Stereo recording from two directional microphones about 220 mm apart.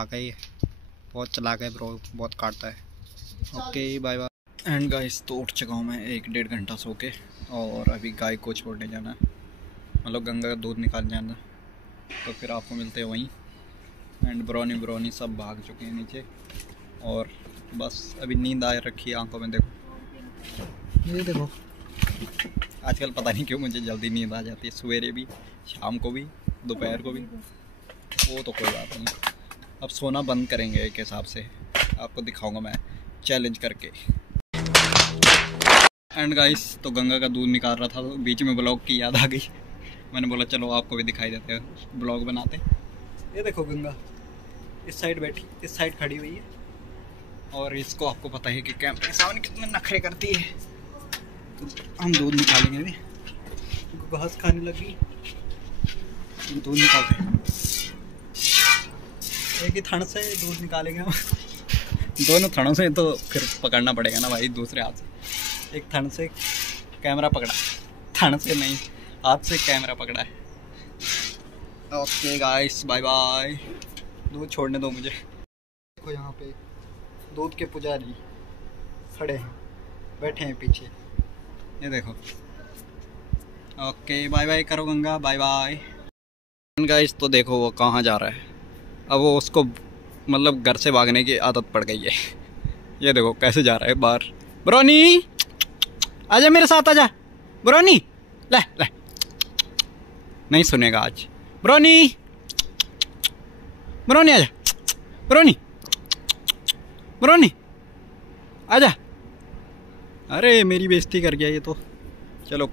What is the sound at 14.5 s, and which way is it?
Speech, 15° left (ahead or behind).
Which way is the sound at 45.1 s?
30° left (ahead or behind).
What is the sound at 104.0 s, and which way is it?
A man's voice, 20° left (ahead or behind).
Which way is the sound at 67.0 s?
25° left (ahead or behind).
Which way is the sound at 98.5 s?
20° left (ahead or behind).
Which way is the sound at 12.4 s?
15° left (ahead or behind).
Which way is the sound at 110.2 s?
25° left (ahead or behind).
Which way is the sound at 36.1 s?
20° left (ahead or behind).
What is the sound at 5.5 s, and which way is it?
Speech, centre (ahead or behind).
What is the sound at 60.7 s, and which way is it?
Speech, 25° left (ahead or behind).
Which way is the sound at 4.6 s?
25° left (ahead or behind).